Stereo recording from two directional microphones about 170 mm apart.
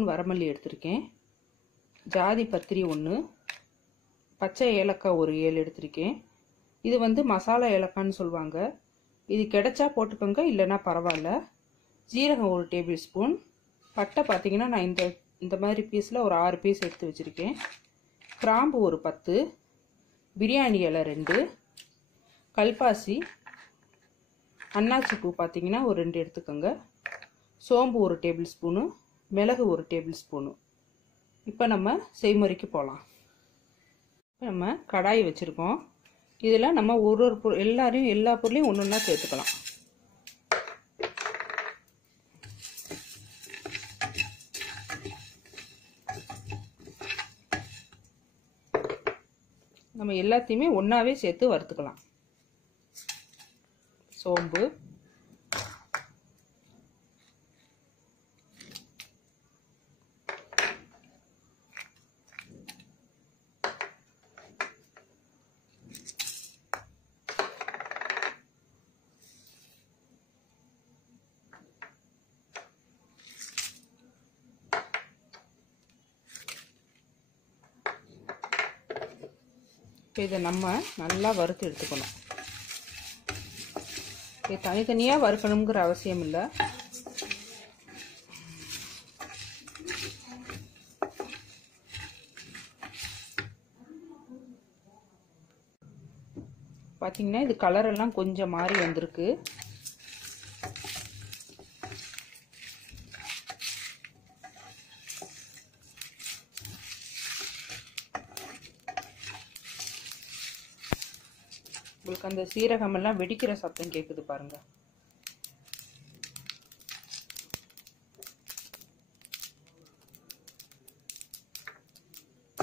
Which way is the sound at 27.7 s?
20° left (ahead or behind).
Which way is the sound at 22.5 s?
40° left (ahead or behind).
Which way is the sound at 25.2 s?
35° left (ahead or behind).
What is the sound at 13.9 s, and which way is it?
Speech, 35° left (ahead or behind).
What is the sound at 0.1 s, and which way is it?
Speech, 40° left (ahead or behind).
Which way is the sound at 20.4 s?
40° left (ahead or behind).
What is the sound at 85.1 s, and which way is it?
Speech, 15° left (ahead or behind).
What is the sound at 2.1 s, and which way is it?
Speech, 40° left (ahead or behind).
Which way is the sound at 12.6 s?
45° left (ahead or behind).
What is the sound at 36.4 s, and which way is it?
A man's voice, 10° left (ahead or behind).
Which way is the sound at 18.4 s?
35° left (ahead or behind).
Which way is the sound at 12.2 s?
30° left (ahead or behind).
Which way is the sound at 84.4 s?
5° left (ahead or behind).